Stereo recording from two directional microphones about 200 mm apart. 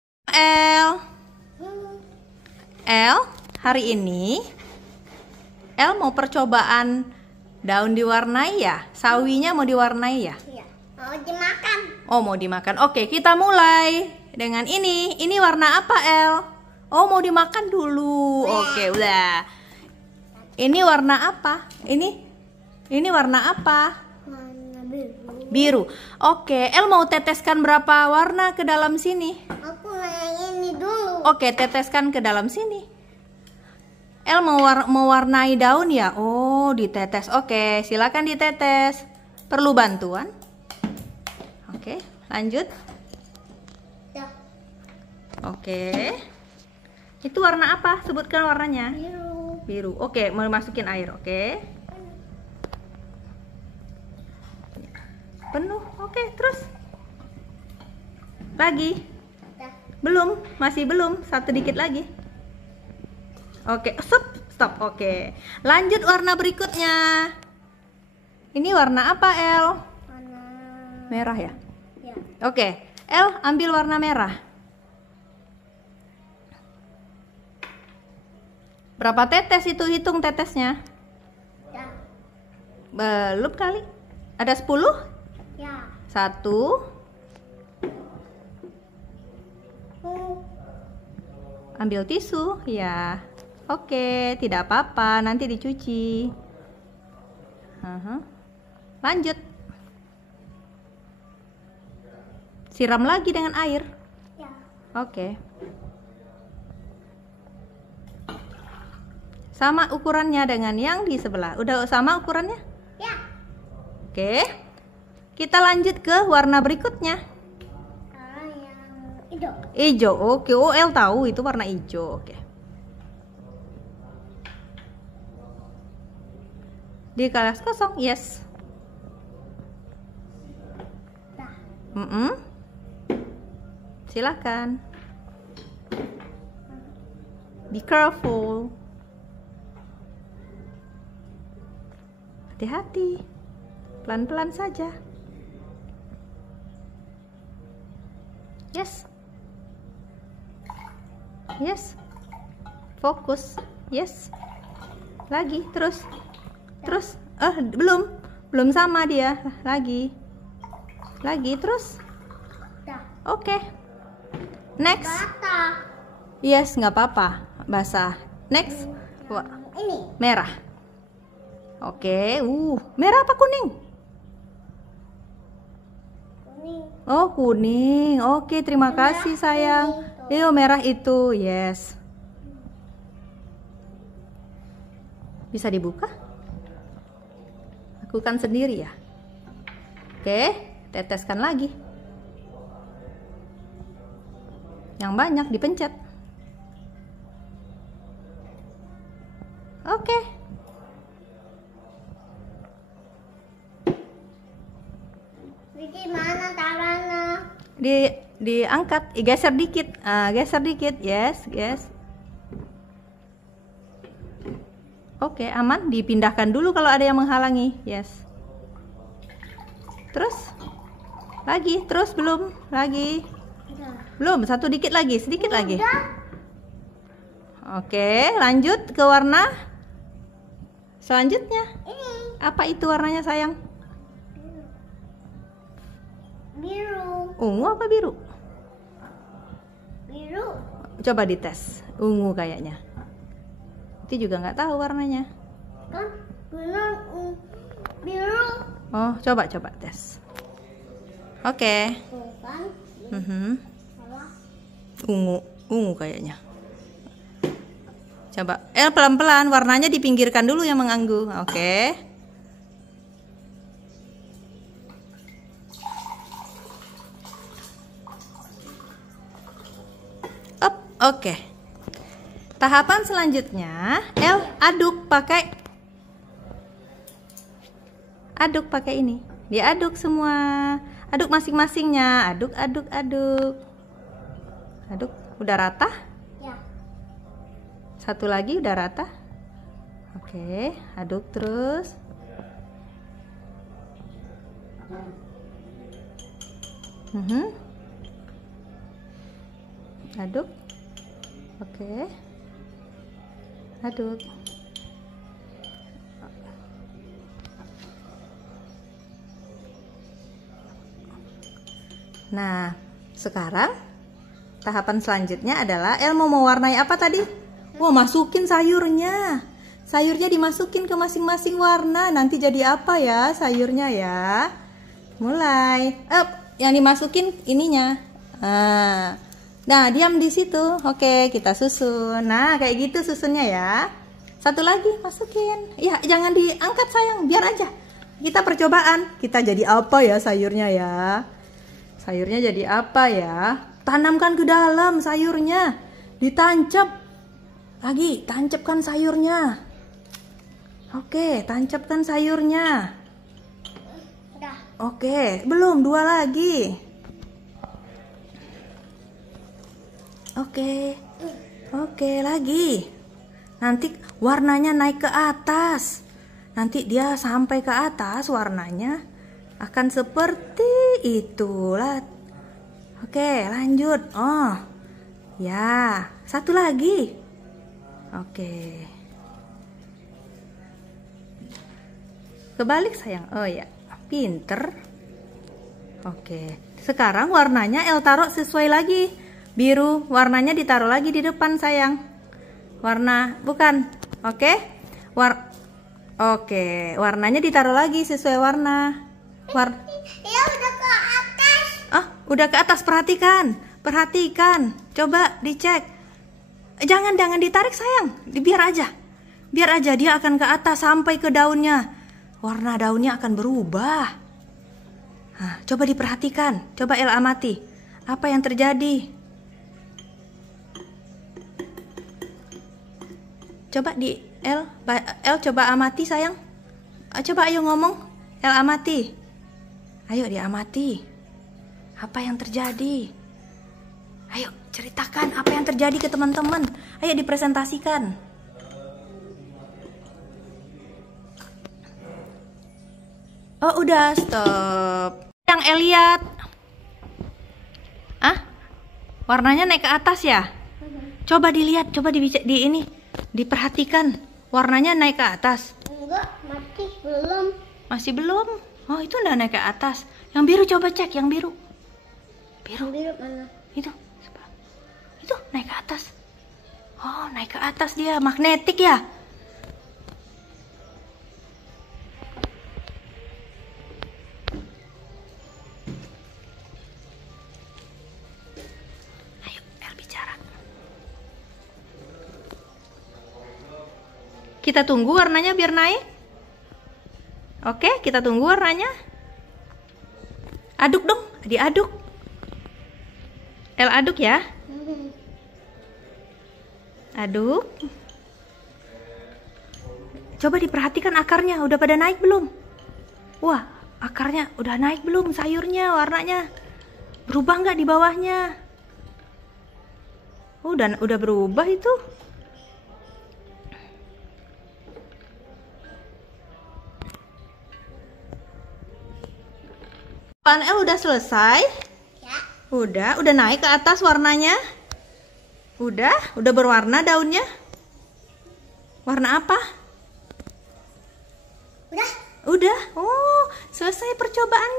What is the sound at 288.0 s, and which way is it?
A woman's voice, 10° left (ahead or behind).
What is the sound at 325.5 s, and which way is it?
A woman's voice, 15° left (ahead or behind).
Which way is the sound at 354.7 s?
15° left (ahead or behind).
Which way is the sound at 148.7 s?
10° left (ahead or behind).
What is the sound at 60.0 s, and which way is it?
A woman's voice, 10° left (ahead or behind).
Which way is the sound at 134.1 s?
10° left (ahead or behind).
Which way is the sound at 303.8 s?
20° left (ahead or behind).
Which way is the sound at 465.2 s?
10° left (ahead or behind).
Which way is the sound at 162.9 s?
10° left (ahead or behind).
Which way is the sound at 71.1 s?
5° left (ahead or behind).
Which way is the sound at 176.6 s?
10° left (ahead or behind).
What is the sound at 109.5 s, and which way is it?
Speech, 5° left (ahead or behind).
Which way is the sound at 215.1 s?
5° left (ahead or behind).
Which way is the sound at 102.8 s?
10° left (ahead or behind).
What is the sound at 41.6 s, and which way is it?
A woman's voice, centre (ahead or behind).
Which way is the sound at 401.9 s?
10° left (ahead or behind).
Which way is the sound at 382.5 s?
10° left (ahead or behind).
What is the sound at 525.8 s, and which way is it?
Speech, 10° left (ahead or behind).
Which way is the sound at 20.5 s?
5° left (ahead or behind).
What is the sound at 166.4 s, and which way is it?
A woman's voice, 15° left (ahead or behind).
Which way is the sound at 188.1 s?
5° left (ahead or behind).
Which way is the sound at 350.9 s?
15° left (ahead or behind).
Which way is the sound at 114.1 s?
5° left (ahead or behind).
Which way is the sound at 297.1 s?
5° left (ahead or behind).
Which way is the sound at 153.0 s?
10° left (ahead or behind).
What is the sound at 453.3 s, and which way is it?
A woman's voice, 5° left (ahead or behind).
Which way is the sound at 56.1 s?
10° left (ahead or behind).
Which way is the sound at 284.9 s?
10° left (ahead or behind).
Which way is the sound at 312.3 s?
15° left (ahead or behind).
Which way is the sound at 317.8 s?
30° left (ahead or behind).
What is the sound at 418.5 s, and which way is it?
A woman's voice, 5° left (ahead or behind).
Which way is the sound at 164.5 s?
5° left (ahead or behind).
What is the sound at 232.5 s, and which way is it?
A woman's voice, 20° left (ahead or behind).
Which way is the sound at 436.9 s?
10° right (ahead or behind).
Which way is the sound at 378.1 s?
5° left (ahead or behind).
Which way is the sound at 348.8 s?
20° left (ahead or behind).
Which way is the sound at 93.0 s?
5° left (ahead or behind).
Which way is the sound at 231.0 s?
25° left (ahead or behind).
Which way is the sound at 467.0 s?
10° left (ahead or behind).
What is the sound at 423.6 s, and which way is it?
A woman's voice, 5° left (ahead or behind).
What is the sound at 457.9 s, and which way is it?
A woman's voice, 15° left (ahead or behind).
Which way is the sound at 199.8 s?
10° left (ahead or behind).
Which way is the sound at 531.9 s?
15° right (ahead or behind).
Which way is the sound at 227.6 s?
5° left (ahead or behind).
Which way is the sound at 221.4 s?
10° left (ahead or behind).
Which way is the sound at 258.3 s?
Centre (ahead or behind).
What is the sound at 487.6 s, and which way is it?
A woman's voice, 5° left (ahead or behind).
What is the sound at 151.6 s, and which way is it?
A woman's voice, 5° left (ahead or behind).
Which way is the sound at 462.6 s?
15° left (ahead or behind).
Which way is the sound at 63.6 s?
10° left (ahead or behind).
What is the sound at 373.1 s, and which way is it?
A woman's voice, 15° left (ahead or behind).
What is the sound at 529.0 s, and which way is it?
Speech, 5° left (ahead or behind).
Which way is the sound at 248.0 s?
10° left (ahead or behind).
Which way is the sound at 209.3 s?
5° left (ahead or behind).